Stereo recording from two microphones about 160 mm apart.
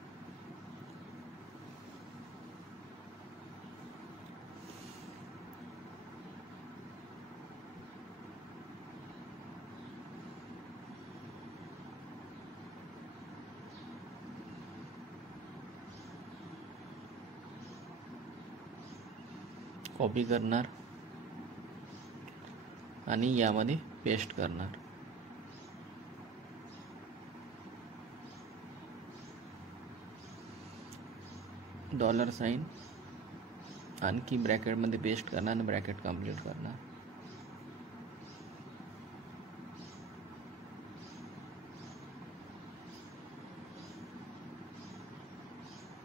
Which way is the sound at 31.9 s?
45° right (ahead or behind).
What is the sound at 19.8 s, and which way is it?
Speech, 45° right (ahead or behind).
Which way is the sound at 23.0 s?
50° right (ahead or behind).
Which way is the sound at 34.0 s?
45° right (ahead or behind).